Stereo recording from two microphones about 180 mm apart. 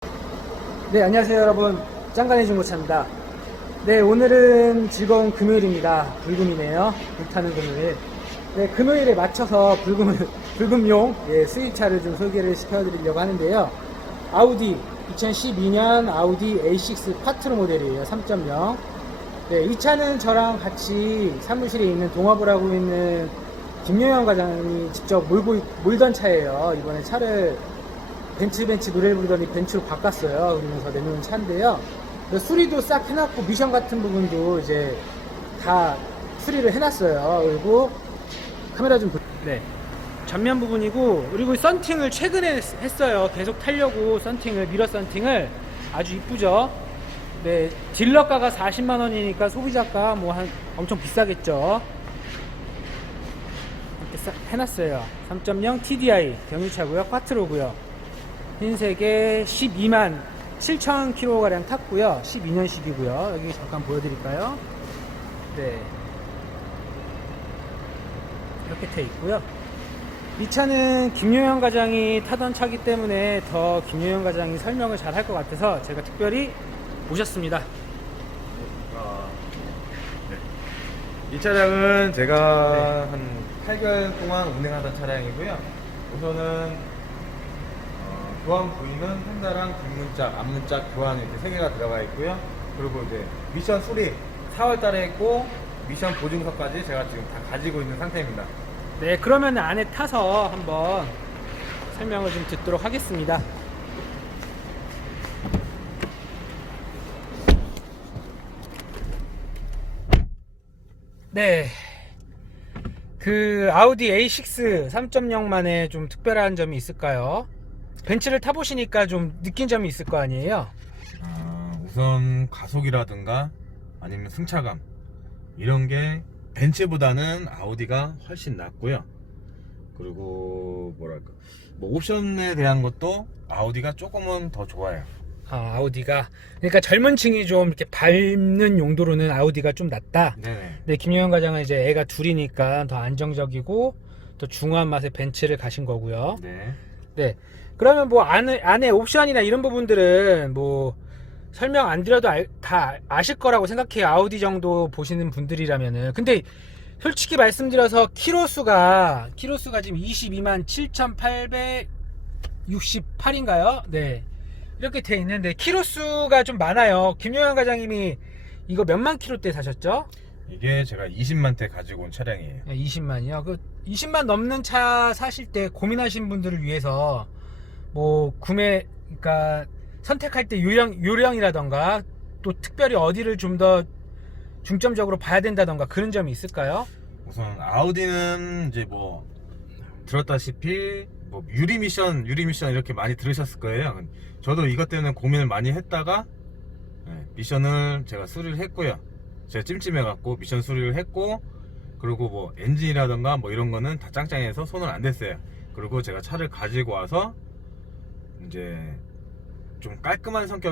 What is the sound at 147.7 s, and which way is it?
A man's voice, 15° right (ahead or behind).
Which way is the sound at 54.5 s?
10° right (ahead or behind).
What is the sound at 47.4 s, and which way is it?
Speech, 10° right (ahead or behind).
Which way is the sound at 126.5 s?
65° right (ahead or behind).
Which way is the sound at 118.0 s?
5° right (ahead or behind).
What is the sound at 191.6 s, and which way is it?
Speech, 10° right (ahead or behind).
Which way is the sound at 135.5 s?
40° right (ahead or behind).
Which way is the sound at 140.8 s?
40° right (ahead or behind).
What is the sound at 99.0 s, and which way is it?
Speech, 10° right (ahead or behind).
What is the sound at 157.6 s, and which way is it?
Speech, 25° left (ahead or behind).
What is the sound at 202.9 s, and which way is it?
Speech, 10° right (ahead or behind).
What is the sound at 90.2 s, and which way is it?
Speech, 20° left (ahead or behind).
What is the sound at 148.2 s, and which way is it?
Speech, centre (ahead or behind).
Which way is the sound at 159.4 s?
30° left (ahead or behind).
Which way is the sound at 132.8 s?
60° right (ahead or behind).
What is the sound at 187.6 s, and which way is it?
A man's voice, 65° right (ahead or behind).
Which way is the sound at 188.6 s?
80° right.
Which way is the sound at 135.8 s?
65° right (ahead or behind).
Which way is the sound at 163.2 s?
35° left (ahead or behind).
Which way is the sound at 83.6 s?
20° left (ahead or behind).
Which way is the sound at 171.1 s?
90° right.